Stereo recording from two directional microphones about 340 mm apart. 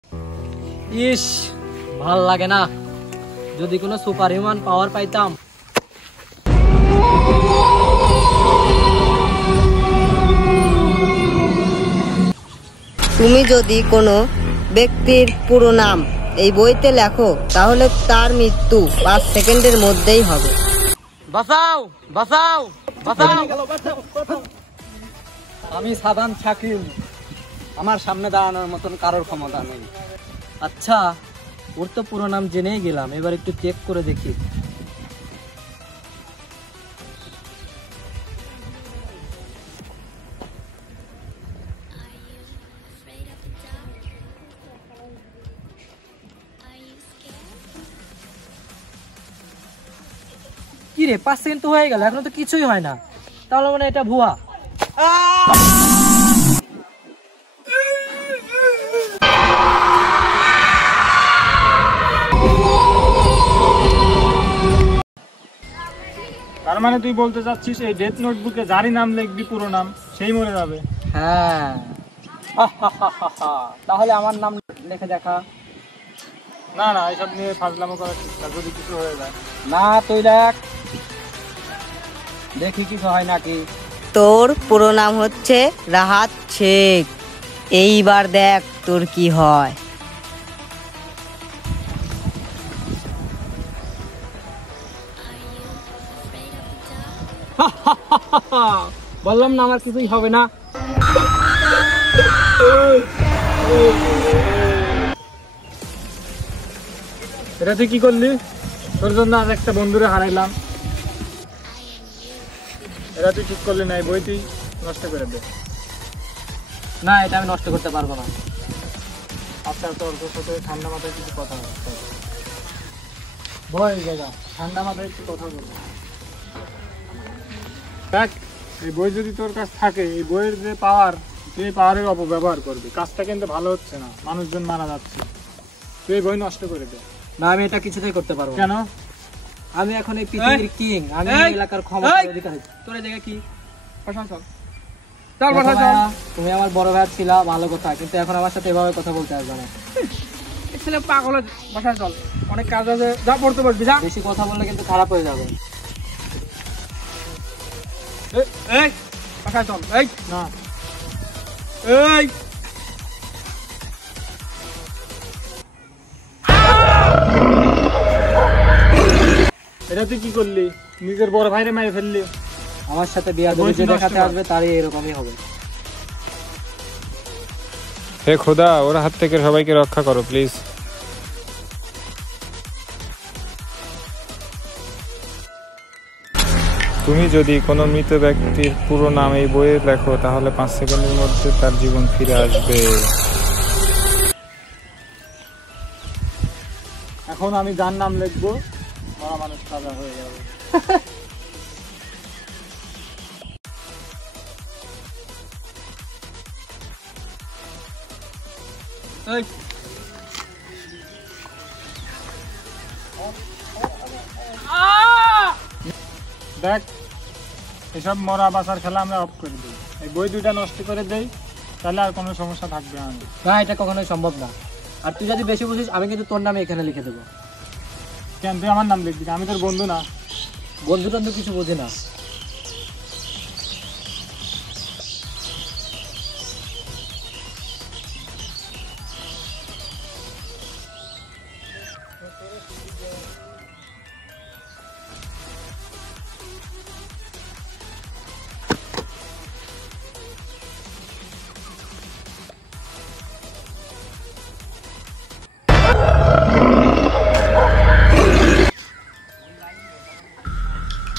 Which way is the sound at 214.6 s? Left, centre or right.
Centre.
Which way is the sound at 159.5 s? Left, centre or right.
Centre.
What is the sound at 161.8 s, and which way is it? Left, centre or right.
Speech, centre.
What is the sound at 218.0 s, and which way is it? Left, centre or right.
Speech, centre.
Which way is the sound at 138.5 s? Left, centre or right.
Centre.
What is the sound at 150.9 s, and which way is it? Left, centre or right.
Speech, centre.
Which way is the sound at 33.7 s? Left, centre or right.
Centre.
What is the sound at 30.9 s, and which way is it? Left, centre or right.
A man's voice, centre.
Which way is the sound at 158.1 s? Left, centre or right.
Centre.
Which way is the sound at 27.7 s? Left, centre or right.
Centre.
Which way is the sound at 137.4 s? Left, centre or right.
Centre.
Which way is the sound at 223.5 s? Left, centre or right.
Centre.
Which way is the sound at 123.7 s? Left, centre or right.
Centre.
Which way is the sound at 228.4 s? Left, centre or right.
Centre.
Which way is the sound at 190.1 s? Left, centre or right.
Centre.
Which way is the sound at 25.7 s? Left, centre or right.
Centre.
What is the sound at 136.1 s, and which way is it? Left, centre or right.
Speech, centre.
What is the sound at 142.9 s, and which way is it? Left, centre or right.
Speech, centre.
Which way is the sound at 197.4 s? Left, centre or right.
Centre.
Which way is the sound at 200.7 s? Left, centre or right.
Centre.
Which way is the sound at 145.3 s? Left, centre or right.
Centre.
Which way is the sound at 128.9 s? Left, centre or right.
Centre.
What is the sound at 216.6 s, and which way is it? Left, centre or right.
Speech, centre.